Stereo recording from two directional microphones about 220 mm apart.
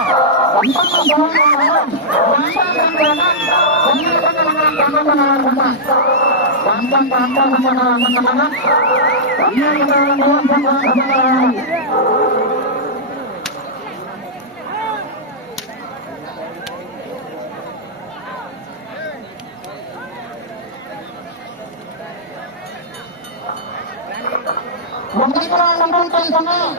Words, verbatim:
Memberikan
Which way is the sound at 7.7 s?
50° left (ahead or behind).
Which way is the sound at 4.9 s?
50° left (ahead or behind).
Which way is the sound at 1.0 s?
45° left (ahead or behind).